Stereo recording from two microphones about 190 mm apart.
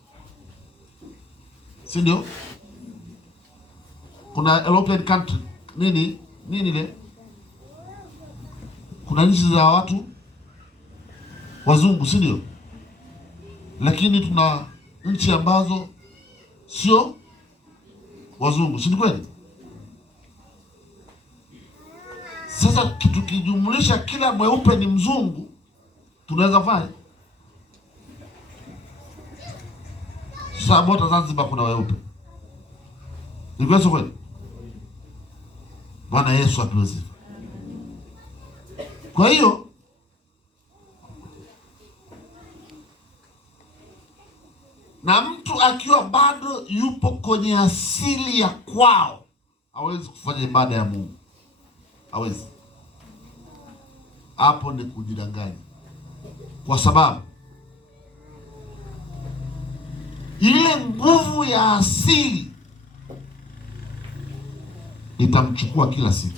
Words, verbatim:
si ndio? Kuna European country nini nini ile, kuna nchi za watu wazungu, si ndio? Lakini tuna nchi ambazo sio wazungu, si kweli? Sasa tukijumlisha kila mweupe ni mzungu, tunaweza fanya sababu hata Zanzibar kuna weupe. Ni kweli kweli? Bwana Yesu atuweze. Kwa hiyo na mtu akiwa bado yupo kwenye asili ya kwao hawezi kufanya ibada ya Mungu. Hawezi. Hapo ni kujidanganya. Kwa sababu ile nguvu ya asili itamchukua kila siku.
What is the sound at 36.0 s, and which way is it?
A man's voice, 30° left (ahead or behind).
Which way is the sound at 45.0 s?
30° left (ahead or behind).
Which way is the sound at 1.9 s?
30° left (ahead or behind).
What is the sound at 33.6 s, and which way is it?
A man's voice, 30° left (ahead or behind).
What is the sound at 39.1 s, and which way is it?
Speech, 30° left (ahead or behind).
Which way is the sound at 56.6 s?
30° left (ahead or behind).